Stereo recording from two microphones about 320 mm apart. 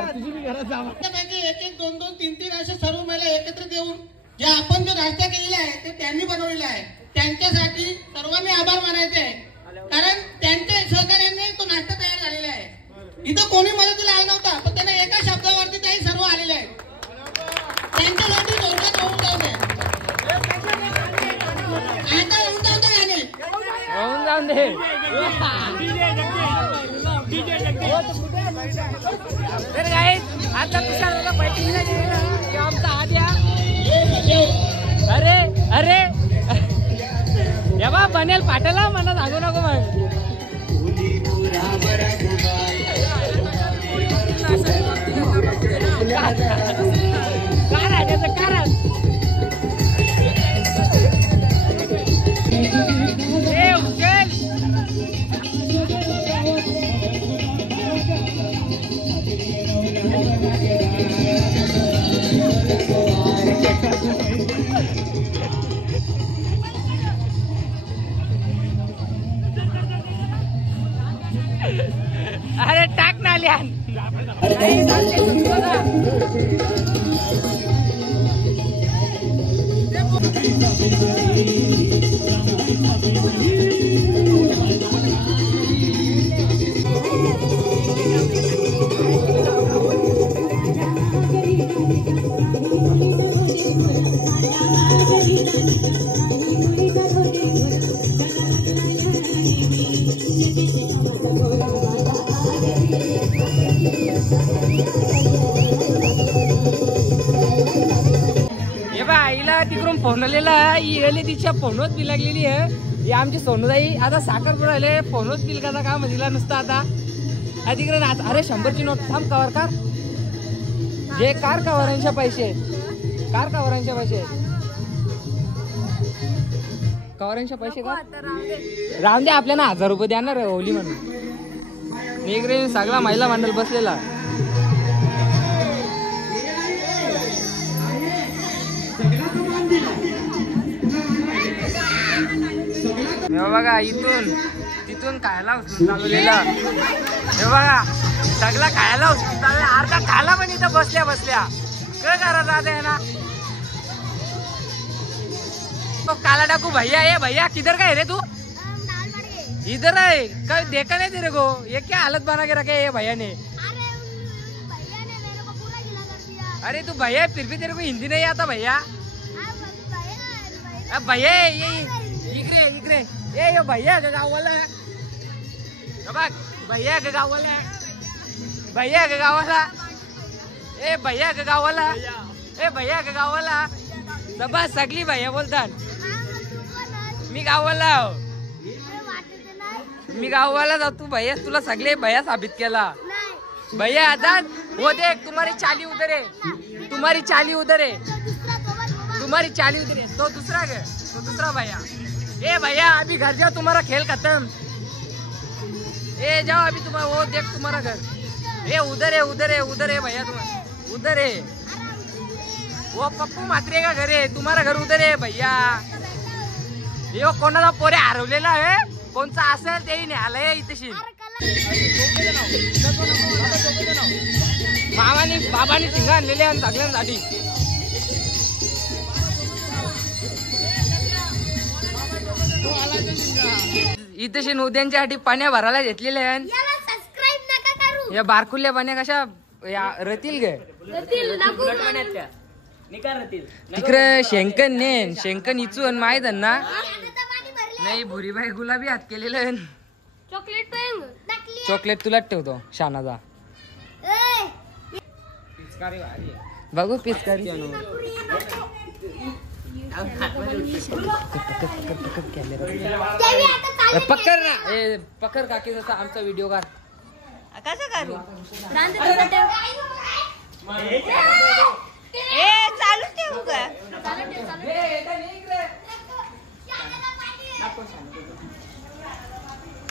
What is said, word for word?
म्हणजे एक एक दोन दोन तीन तीन असे सर्व महिला एकत्र देऊन जे आपण जो नाश्ता केलेला आहे ते त्यांनी बनवलेला आहे. त्यांच्यासाठी सर्वांनी आभार मानायचे आहे, कारण त्यांच्या सहकार्याने तो नाश्ता तयार झालेला आहे. इथं कोणी मदतीला आला नव्हता, पण त्यांना एका शब्दावरती काही सर्व आलेले आहेत. त्यांच्यासाठी जोरदार होऊन जाऊ दे, आता होऊन जाऊ दे गाणे होऊन जाऊ दे. तर गाईज आता तुषारला बैठकीला गेलेला आमचा आद्या. अरे अरे जेव्हा बनेल पाठला मला सांगू नको मग. काय राहायचं कारण अरे टाक ना लिहान आईला तिकडून फोनलेला ही तिच्या फोनवर बिल लागलेली आहे. ही आमची सोनूताई आता साखर पुरायले फोनवर बिल कसा काम दिला नुसतं आता तिकडे नाच. अरे शंभरची नोट थांब कवर कार जे कार कवरांचे पैसे कार कवरांचे पैसे कवरांचे पैसे का राहून दे. आपल्याला हजार रुपये द्याणार आहे होली म्हणून. निगरे सगळा महिला मंडळ बसलेला. बघा इथून तिथून खायला उचलून चालवलेला. हे बघा सगळा खायला उचलून चालले. अर्धा खायला पण इथं बसल्या बसल्या काय करायचं आता ना. तो काला डाकू भैया ये भैया किधर का है रे तू. इधर है कभी देखा नहीं तेरे को. ये क्या हालत बना के रखे ये भैया ने. अरे तू भैया फिर भी तेरे को हिंदी नहीं आता भैया. भैया ये इकडे इकडे ये यो भैया का गाव वाला है बघ. भैया का गाव वाला है भैया का गाव वाला ए भैया का गाव वाला ए भैया का गाव वाला सबा सगली भैया बोलतात. मी गाववाला हो मी गाववाला जाऊ. तू भैया तुला सगळे भैया साबित केला. भैया आता वो देख तुम्हारी चाली उधर है तुम्हारी चाली उधर है तुम्हारी चाली उधर है. तो दूसरा क्या तो दूसरा भैया. ए भैया अभी घर जाओ तुम्हारा खेल खत्म. ए जाओ अभी तुम्हारा वो देख तुम्हारा घर ए उधर है उधर है उधर है भैया तुम्हारा उधर है. वो पप्पू म्हात्रे का घर है तुम्हारा घर उधर है भैया. यो कोणाला पोरे हरवलेला आहे कोणचा असेल तेही नाही आलंय इथेशी. मामानी बाबांनी शिंगा आणलेले आणि सगळ्यांसाठी. इथेशी उद्यांच्यासाठी पाण्या भरायला घेतलेले आहे. या बारकुल्या पाण्या कशा रतील गे तिकडे शेंकन नेन शेंकन इचून माहित ना नाही. भुरीबाई गुलाबी हात केलेलं आहे. चॉकलेट चॉकलेट तुलाच ठेवतो शानाचा. बघू पिचकारी पकड ना ए पकड काकी जसा आमचा व्हिडिओ काढ कसं करू ए चालू ठेवू का.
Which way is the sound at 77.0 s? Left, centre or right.
Centre.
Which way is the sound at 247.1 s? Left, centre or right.
Left.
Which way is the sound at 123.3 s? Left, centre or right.
Centre.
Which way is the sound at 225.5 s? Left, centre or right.
Centre.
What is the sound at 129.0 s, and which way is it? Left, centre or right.
Speech, centre.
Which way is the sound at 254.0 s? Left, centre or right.
Centre.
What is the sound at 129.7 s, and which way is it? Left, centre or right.
Speech, centre.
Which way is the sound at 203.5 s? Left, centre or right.
Centre.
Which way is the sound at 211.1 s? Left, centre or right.
Centre.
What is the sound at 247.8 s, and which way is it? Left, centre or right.
A woman's voice, centre.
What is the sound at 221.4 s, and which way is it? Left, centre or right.
A man's voice, centre.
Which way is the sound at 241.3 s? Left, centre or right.
Centre.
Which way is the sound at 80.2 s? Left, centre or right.
Centre.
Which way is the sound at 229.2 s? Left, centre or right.
Centre.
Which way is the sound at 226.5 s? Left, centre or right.
Left.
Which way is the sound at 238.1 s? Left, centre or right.
Centre.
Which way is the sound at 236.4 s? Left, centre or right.
Left.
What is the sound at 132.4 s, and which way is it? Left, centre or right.
Speech, centre.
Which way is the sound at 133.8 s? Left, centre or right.
Centre.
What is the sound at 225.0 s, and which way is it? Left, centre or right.
Speech, centre.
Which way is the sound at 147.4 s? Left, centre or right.
Centre.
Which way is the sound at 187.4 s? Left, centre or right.
Centre.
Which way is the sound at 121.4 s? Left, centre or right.
Centre.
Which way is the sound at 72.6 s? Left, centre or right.
Centre.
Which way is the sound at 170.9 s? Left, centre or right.
Centre.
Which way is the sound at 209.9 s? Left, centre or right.
Centre.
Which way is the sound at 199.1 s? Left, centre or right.
Centre.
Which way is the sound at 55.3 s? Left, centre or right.
Centre.